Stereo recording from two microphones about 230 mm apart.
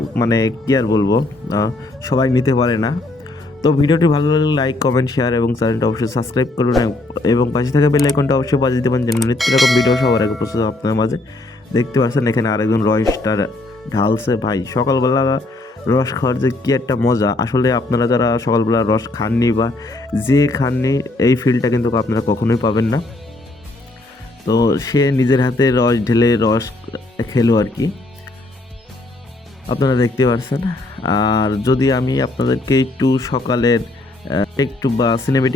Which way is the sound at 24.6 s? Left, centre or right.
Centre.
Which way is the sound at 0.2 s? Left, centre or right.
Centre.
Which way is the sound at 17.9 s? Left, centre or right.
Centre.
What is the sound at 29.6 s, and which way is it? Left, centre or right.
A man's voice, left.